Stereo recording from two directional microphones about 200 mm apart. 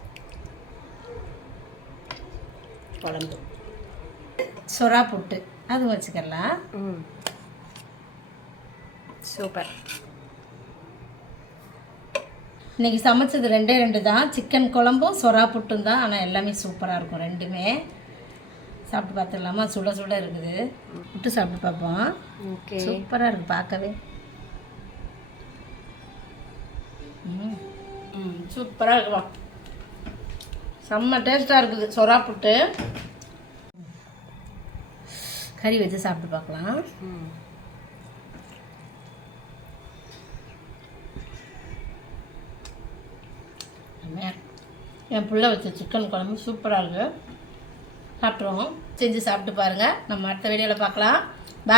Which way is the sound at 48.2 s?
25° right (ahead or behind).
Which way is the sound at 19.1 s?
20° right (ahead or behind).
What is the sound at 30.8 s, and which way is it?
A woman's voice, 20° right (ahead or behind).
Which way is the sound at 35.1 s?
50° right (ahead or behind).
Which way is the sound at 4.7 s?
55° right (ahead or behind).